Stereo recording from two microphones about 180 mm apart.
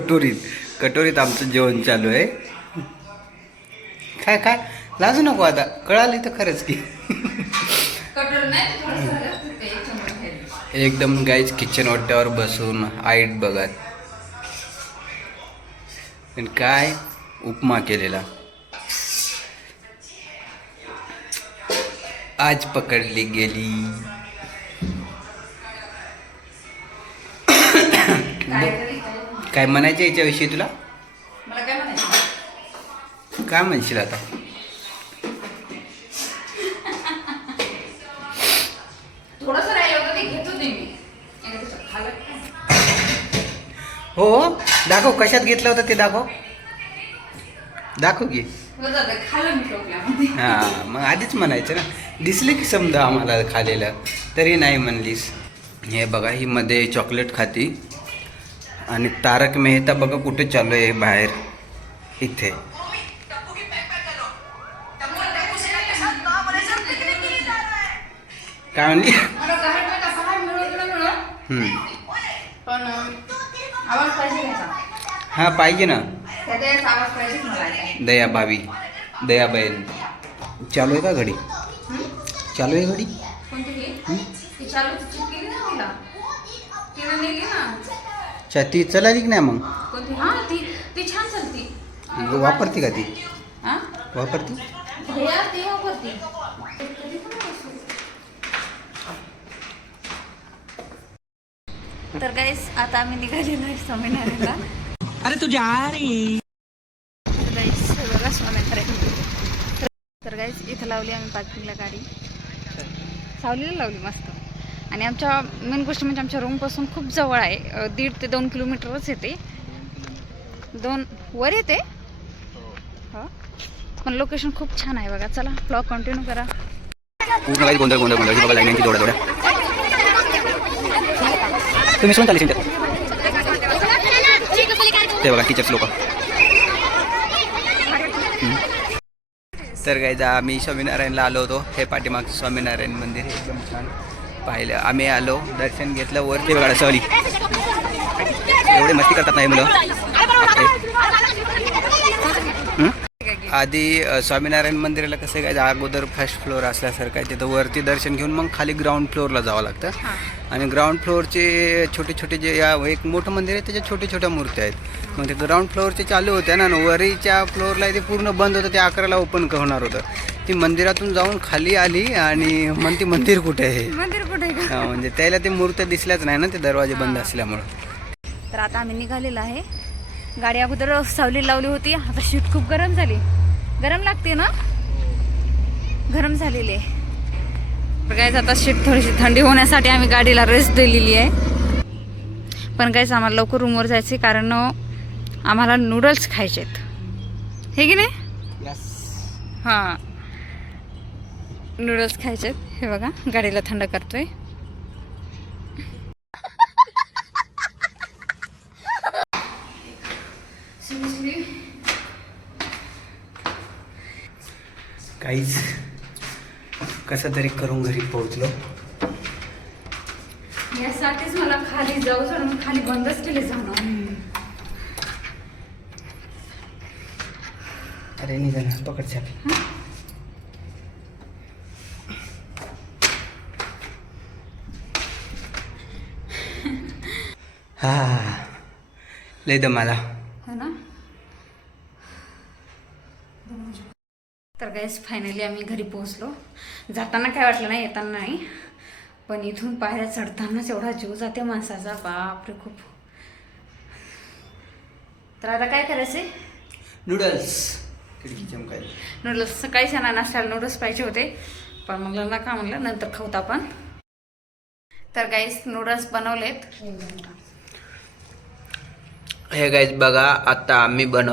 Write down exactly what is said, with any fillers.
कटोरीत कटोरीत आमचं जेवण चालू आहे. काय काय लाजू नको आता, कळाली तर खरंच की. एकदम गाईच किचन ओट्यावर बसून आईट बघत काय उपमा केलेला. आज पकडली गेली. काय म्हणायचं याच्याविषयी तुला? मला काय म्हणायचं? काय म्हणशील आता? थोडंसं राहिलं होतं ते घेत होते मी. हो दाखव, कशात घेतलं होतं ते दाखव. दाखव की. हां मग आधीच म्हणायचं ना, दिसले की समजा आम्हाला खालेलं, तरी नाही म्हणलीस. हे बघा ही मध्ये चॉकलेट खाती आणि तारक मेहता बघा कुठे चालू आहे बाहेर. इथे काय म्हणली? हा पाहिजे ना. दया भाभी, दया बहन चालू आहे का घडी? चालू आहे घडी? अच्छा ती चलाली की नाही मग? वापरते का ती? वापरते तर गाईस आता आम्ही निघालेलो आहे स्वामीनारायणला. अरे तू जा रे. तर गाईस बघा स्वामीनारायण. तर गाईस इथं लावली आम्ही पार्किंगला गाडी, सावलीला लावली मस्त. आणि आमच्या मेन गोष्ट म्हणजे आमच्या रूमपासून खूप जवळ आहे, दीड ते दोन किलोमीटरच येते. दोन वर येते हो, पण लोकेशन खूप छान आहे बघा. चला ब्लॉग कंटिन्यू करा. पूर्ण गोंधळ गोंधळ गोंधळ बघा लाईनची जोड्या जोड्या. तुम्ही सोन चालीस ते बघा टीचर्स लोक. तर काय आम्ही स्वामीनारायणला आलो होतो. हे पाठीमागचं स्वामीनारायण मंदिर एकदम छान पाहिलं. आम्ही आलो, दर्शन घेतलं. वरती बघा सहली एवढे मस्ती करतात नाही मुलं. आधी स्वामीनारायण मंदिराला कसं काय अगोदर फर्स्ट फ्लोअर असल्यासारखं आहे, तिथं वरती दर्शन घेऊन मग खाली ग्राउंड फ्लोअरला जावं लागतं. आणि ग्राउंड फ्लोअरचे छोटे छोटे जे या एक मोठं मंदिर आहे त्याच्या छोट्या छोट्या मूर्त्या आहेत. मग ते ग्राउंड फ्लोअरचे चालू होत्या ना, वरीच्या फ्लोअरला ते पूर्ण बंद होतं. ते अकराला ओपन होणार होतं. ती मंदिरातून जाऊन खाली आली आणि म्हणते मंदिर कुठे आहे, मंदिर कुठे आहे. हां म्हणजे त्याला ते मूर्त्या दिसल्याच नाही ना, ते दरवाजे बंद असल्यामुळं. तर आता आम्ही निघालेलो आहे. गाडी अगोदर सावली लावली होती, आता शीट खूप गरम झाली. गरम लागते ना, गरम झालेली आहे. गाईज आता शीट थोडीशी थंडी होण्यासाठी आम्ही गाडीला रेस्ट दिलेली आहे. पण गाईज आम्हाला लवकर रूमवर जायचे, कारण आम्हाला नूडल्स खायचे आहेत, हे की नाही? हां नूडल्स खायचे आहेत. हे बघा गाडीला थंड करतोय. काहीच कसं तरी करून घरी पोहोचलो. यासाठीच मला खाली जाऊ म्हणून खाली बंदच केले जाणार. अरे निघा ना, पकड चाबी. हा लय दम आला ना. तर गाईस फायनली आम्ही घरी पोहोचलो. जाताना काय वाटलं नाही, येताना नाही, पण इथून पायऱ्या चढतानाच एवढा जीव जाते माणसाचा, बापरे खूप. तर आता काय करायचे? नूडल्स नूडल्स सकाळी छान नाश्त्याला नूडल्स पाहिजे होते, पण मला नका म्हणलं, नंतर खाऊत आपण. तर गाईस नूडल्स बनवलेत. हे गाईस बघा आता आम्ही बनव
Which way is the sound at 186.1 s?
15° right (ahead or behind).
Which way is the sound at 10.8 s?
Centre (ahead or behind).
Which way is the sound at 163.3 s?
Centre (ahead or behind).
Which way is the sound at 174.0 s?
15° left (ahead or behind).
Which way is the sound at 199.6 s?
10° left (ahead or behind).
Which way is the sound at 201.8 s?
Centre (ahead or behind).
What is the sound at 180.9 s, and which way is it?
Speech, 15° right (ahead or behind).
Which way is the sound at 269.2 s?
Centre (ahead or behind).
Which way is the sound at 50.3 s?
5° left (ahead or behind).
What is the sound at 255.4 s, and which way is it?
A woman's voice, 15° right (ahead or behind).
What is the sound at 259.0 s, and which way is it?
A woman's voice, 5° right (ahead or behind).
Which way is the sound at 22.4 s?
Centre (ahead or behind).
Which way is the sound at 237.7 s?
15° left (ahead or behind).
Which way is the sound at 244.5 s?
Centre (ahead or behind).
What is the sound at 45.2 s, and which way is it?
Speech, 10° left (ahead or behind).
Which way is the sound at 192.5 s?
5° left (ahead or behind).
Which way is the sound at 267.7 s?
15° left (ahead or behind).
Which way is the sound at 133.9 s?
70° left (ahead or behind).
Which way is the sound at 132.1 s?
5° right (ahead or behind).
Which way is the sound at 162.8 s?
10° right (ahead or behind).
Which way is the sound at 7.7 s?
Centre (ahead or behind).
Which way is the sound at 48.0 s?
20° left (ahead or behind).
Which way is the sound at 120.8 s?
5° left (ahead or behind).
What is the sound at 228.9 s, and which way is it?
Speech, 25° left (ahead or behind).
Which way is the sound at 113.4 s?
10° right (ahead or behind).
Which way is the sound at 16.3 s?
5° right (ahead or behind).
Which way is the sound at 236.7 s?
Centre (ahead or behind).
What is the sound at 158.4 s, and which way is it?
Speech, centre (ahead or behind).